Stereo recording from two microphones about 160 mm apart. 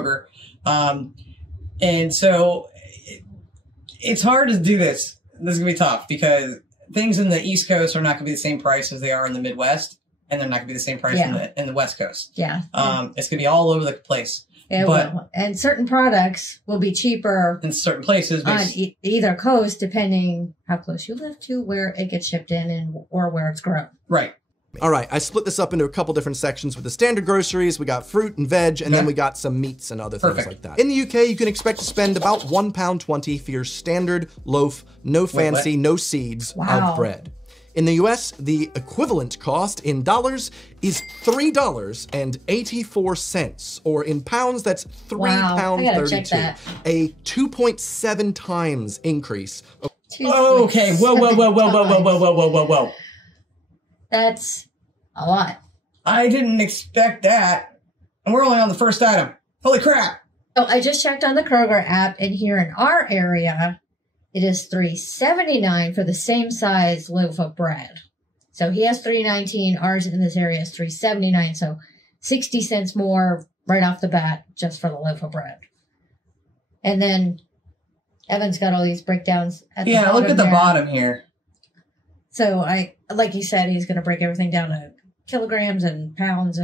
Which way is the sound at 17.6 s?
30° right (ahead or behind).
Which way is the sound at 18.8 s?
20° left (ahead or behind).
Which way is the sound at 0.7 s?
35° right (ahead or behind).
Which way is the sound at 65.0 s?
20° left (ahead or behind).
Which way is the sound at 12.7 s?
35° right (ahead or behind).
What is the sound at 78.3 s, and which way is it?
A woman's voice, 25° left (ahead or behind).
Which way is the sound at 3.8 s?
35° right (ahead or behind).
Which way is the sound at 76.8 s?
20° left (ahead or behind).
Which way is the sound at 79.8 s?
30° right (ahead or behind).